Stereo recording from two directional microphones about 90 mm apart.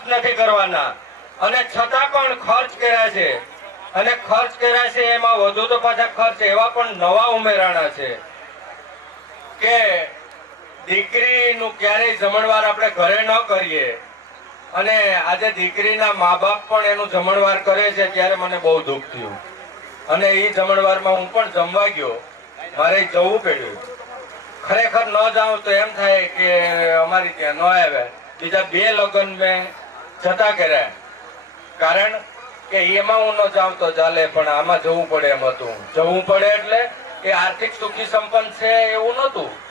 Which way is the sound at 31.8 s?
35° left (ahead or behind).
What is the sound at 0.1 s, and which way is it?
Speech, 35° left (ahead or behind).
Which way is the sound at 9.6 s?
35° left (ahead or behind).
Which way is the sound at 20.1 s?
35° left (ahead or behind).